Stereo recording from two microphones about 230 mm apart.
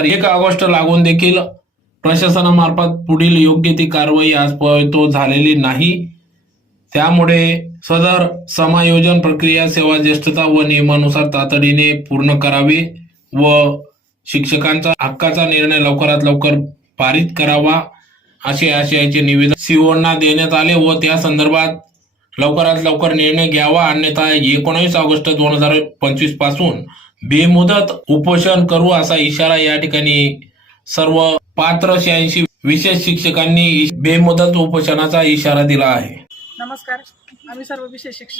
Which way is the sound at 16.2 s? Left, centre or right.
Centre.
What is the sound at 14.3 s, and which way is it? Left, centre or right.
Speech, centre.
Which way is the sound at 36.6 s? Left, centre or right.
Centre.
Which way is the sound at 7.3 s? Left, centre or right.
Right.